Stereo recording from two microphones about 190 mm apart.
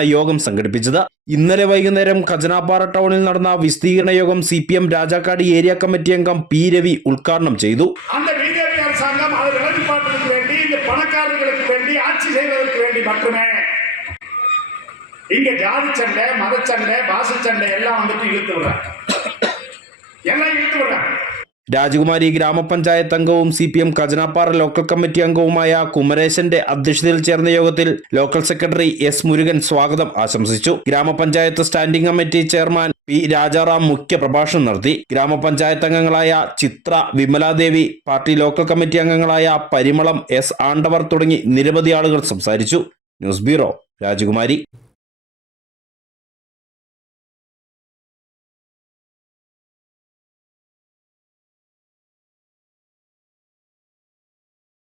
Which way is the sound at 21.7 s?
40° right (ahead or behind).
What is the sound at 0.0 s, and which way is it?
Speech, 40° right (ahead or behind).